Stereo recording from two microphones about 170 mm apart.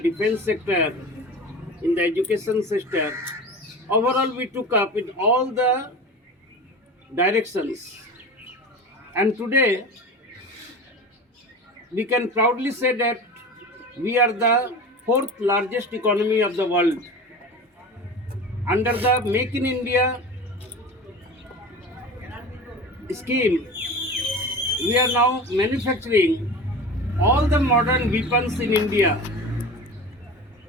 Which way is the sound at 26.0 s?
15° right (ahead or behind).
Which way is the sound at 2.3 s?
15° right (ahead or behind).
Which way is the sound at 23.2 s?
15° right (ahead or behind).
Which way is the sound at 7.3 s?
15° right (ahead or behind).